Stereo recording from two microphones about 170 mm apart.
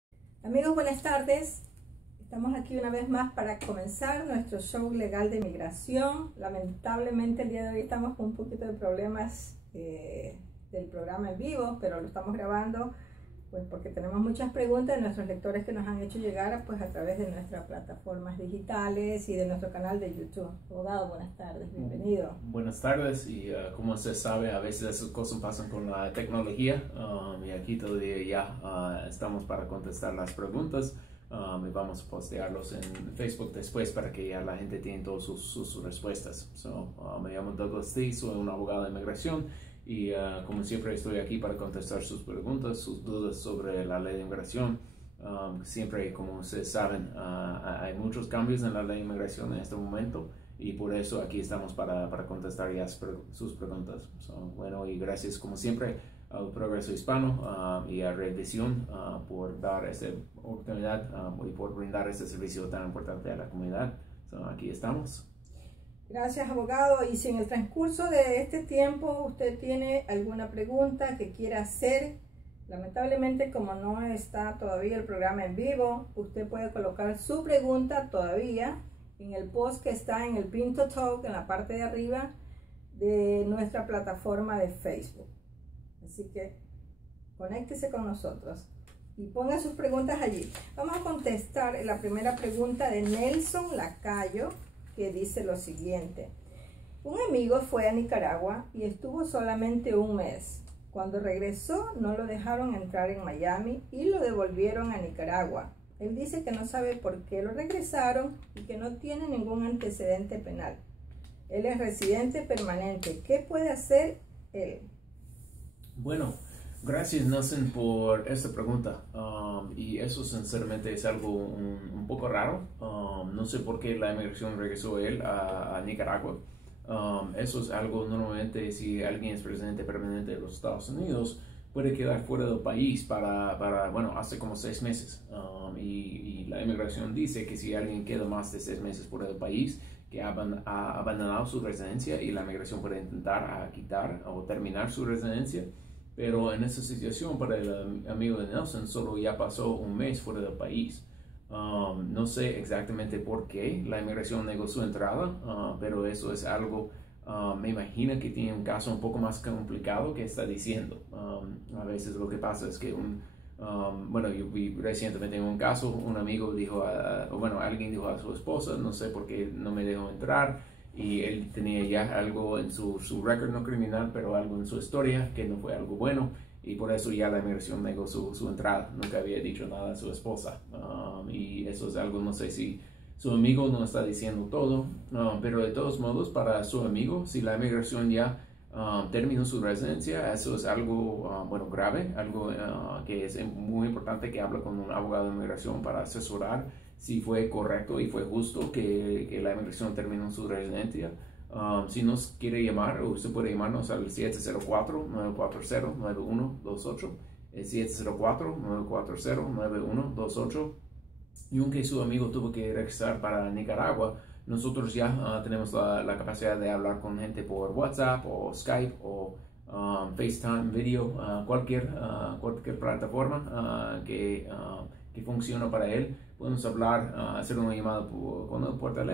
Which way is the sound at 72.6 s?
15° right (ahead or behind).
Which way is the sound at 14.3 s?
15° right (ahead or behind).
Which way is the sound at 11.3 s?
15° right (ahead or behind).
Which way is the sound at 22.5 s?
15° left (ahead or behind).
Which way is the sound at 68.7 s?
15° right (ahead or behind).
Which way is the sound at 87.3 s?
20° right (ahead or behind).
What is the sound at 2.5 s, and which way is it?
A woman's voice, 15° right (ahead or behind).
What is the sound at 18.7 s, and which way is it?
A woman's voice, 15° right (ahead or behind).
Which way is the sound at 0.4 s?
15° right (ahead or behind).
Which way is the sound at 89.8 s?
15° right (ahead or behind).